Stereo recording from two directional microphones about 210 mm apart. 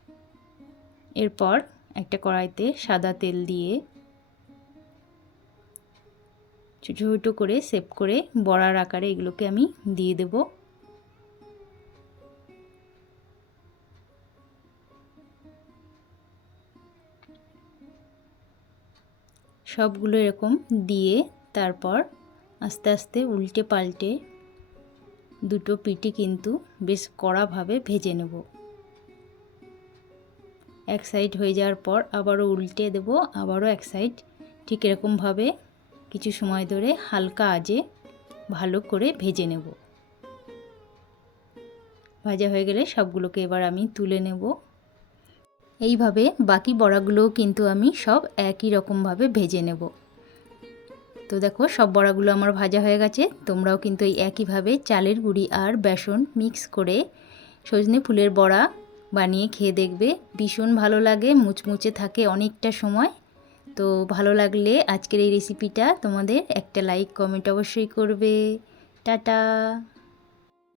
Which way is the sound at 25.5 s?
55° left (ahead or behind).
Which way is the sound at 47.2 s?
55° left (ahead or behind).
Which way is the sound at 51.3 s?
55° left (ahead or behind).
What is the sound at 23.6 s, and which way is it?
Speech, 55° left (ahead or behind).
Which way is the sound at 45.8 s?
55° left (ahead or behind).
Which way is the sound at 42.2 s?
55° left (ahead or behind).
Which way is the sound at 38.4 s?
55° left (ahead or behind).